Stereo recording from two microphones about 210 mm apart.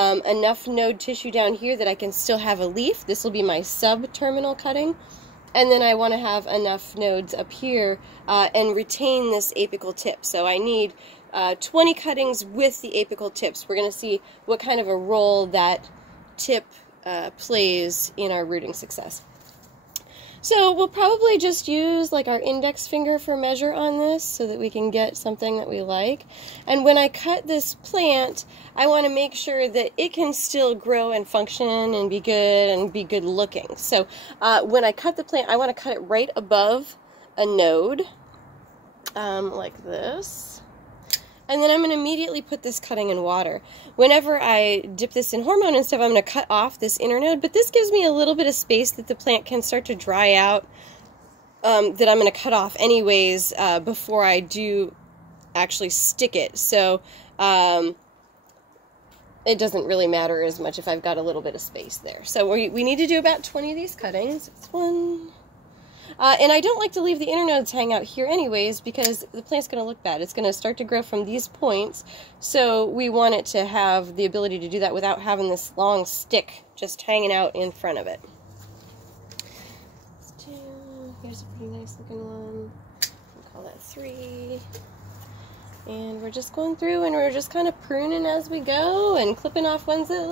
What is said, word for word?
um, enough node tissue down here that I can still have a leaf. This will be my sub-terminal cutting. And then I want to have enough nodes up here uh, and retain this apical tip. So I need uh, twenty cuttings with the apical tips. We're going to see what kind of a role that tip uh, plays in our rooting success. So we'll probably just use like our index finger for measure on this so that we can get something that we like. And when I cut this plant, I want to make sure that it can still grow and function and be good and be good looking. So uh, when I cut the plant, I want to cut it right above a node, um, like this. And then I'm going to immediately put this cutting in water. Whenever I dip this in hormone and stuff, I'm going to cut off this inner node, but this gives me a little bit of space that the plant can start to dry out, um, that I'm going to cut off anyways uh, before I do actually stick it. So um, it doesn't really matter as much if I've got a little bit of space there. So we, we need to do about twenty of these cuttings. It's one... Uh, and I don't like to leave the inner nodes hang out here anyways because the plant's going to look bad. It's going to start to grow from these points, so we want it to have the ability to do that without having this long stick just hanging out in front of it. That's two. Here's a pretty nice looking one. We'll call that three. And we're just going through and we're just kind of pruning as we go and clipping off ones that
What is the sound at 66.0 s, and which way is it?
A woman's voice, 25° right (ahead or behind).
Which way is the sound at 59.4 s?
25° right (ahead or behind).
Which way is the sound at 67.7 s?
25° right (ahead or behind).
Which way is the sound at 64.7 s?
30° right (ahead or behind).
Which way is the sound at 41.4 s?
20° right (ahead or behind).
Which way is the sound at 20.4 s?
30° right (ahead or behind).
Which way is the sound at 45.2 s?
25° right (ahead or behind).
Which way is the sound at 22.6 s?
25° right (ahead or behind).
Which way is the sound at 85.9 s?
25° right (ahead or behind).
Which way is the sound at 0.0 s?
30° right (ahead or behind).